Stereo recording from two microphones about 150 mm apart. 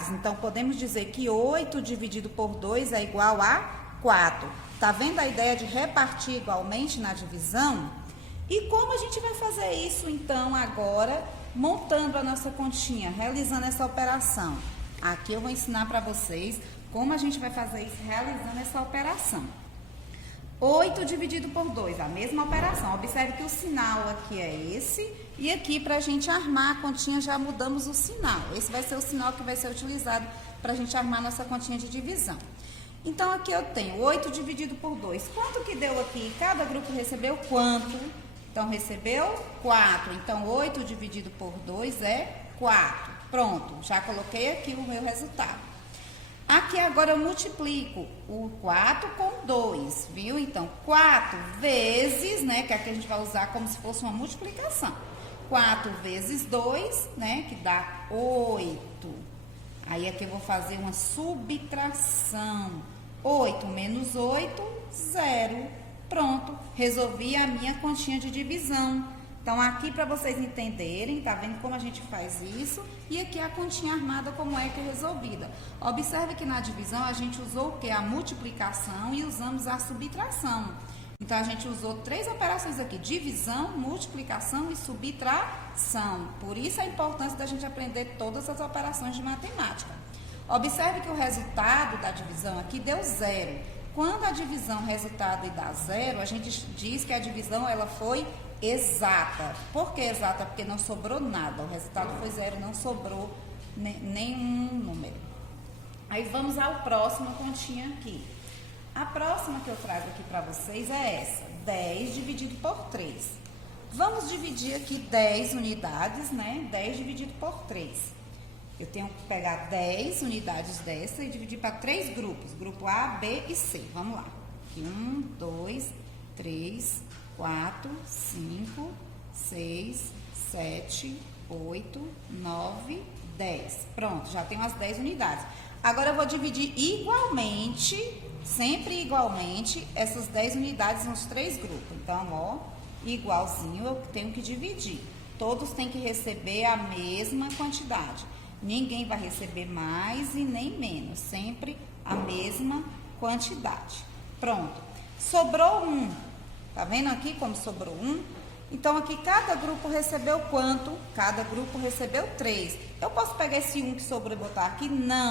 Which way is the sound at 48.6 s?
50° right (ahead or behind).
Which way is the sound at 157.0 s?
25° right (ahead or behind).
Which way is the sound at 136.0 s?
30° right (ahead or behind).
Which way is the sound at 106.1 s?
55° right (ahead or behind).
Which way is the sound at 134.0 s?
45° right (ahead or behind).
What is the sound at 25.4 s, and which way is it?
A woman's voice, 50° right (ahead or behind).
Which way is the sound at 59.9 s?
50° right (ahead or behind).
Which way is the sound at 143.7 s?
45° right (ahead or behind).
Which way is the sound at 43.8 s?
45° right (ahead or behind).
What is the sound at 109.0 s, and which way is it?
A woman's voice, 50° right (ahead or behind).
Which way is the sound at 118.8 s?
40° right (ahead or behind).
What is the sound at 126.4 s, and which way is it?
A woman's voice, 50° right (ahead or behind).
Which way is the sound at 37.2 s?
40° right (ahead or behind).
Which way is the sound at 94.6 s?
35° right (ahead or behind).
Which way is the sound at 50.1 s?
45° right (ahead or behind).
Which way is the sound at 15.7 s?
40° right (ahead or behind).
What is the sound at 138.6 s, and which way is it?
A woman's voice, 30° right (ahead or behind).